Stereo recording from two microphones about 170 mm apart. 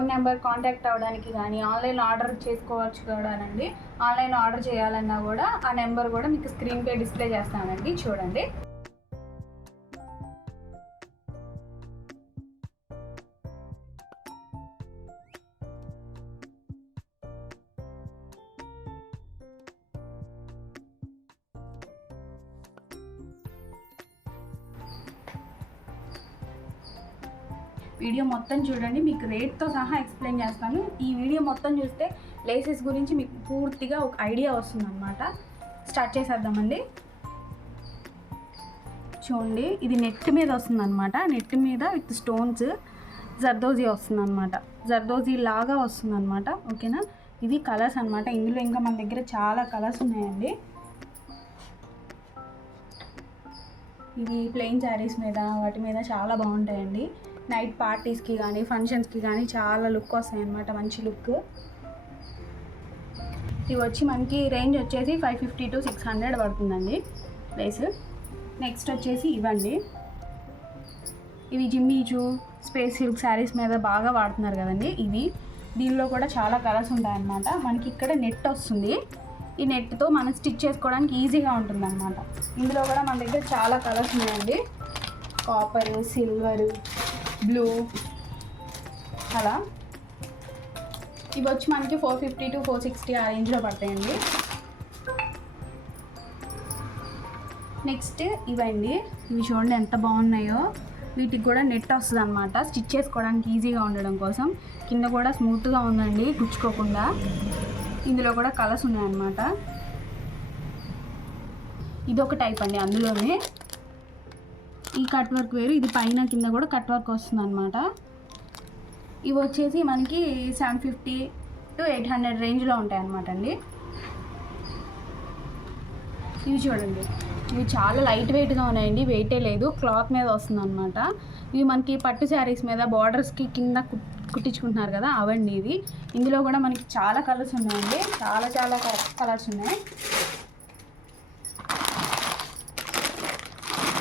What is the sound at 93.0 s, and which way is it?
A woman's voice, 35° right (ahead or behind).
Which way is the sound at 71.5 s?
10° right (ahead or behind).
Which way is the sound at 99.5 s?
40° right (ahead or behind).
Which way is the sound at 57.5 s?
45° right (ahead or behind).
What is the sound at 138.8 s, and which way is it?
A woman's voice, 30° right (ahead or behind).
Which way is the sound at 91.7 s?
25° right (ahead or behind).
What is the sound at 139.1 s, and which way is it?
Speech, 50° right (ahead or behind).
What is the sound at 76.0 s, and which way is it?
A woman's voice, 15° right (ahead or behind).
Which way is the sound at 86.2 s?
25° right (ahead or behind).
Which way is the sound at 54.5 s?
25° right (ahead or behind).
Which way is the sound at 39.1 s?
Centre (ahead or behind).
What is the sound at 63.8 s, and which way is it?
A woman's voice, 25° right (ahead or behind).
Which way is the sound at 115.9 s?
35° right (ahead or behind).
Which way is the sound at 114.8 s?
Centre (ahead or behind).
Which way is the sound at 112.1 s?
25° right (ahead or behind).